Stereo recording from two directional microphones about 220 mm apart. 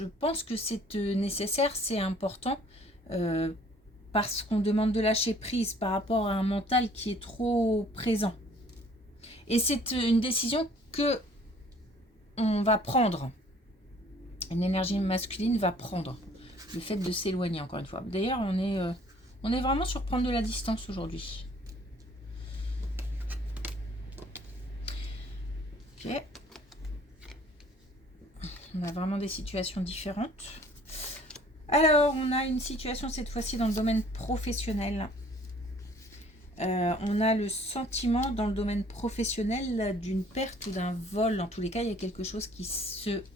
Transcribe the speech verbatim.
Je pense que c'est nécessaire, c'est important, euh, parce qu'on demande de lâcher prise par rapport à un mental qui est trop présent. Et c'est une décision que on va prendre. Une énergie masculine va prendre le fait de s'éloigner, encore une fois. D'ailleurs, on est, euh, on est vraiment sur prendre de la distance aujourd'hui. Ok. On a vraiment des situations différentes. Alors, on a une situation cette fois-ci dans le domaine professionnel. Euh, on a le sentiment dans le domaine professionnel d'une perte ou d'un vol. En tous les cas, il y a quelque chose qui se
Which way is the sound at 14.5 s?
25° left (ahead or behind).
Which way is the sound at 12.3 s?
30° left (ahead or behind).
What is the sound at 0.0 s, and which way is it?
A woman's voice, 25° left (ahead or behind).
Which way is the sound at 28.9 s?
25° left (ahead or behind).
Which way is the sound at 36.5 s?
30° left (ahead or behind).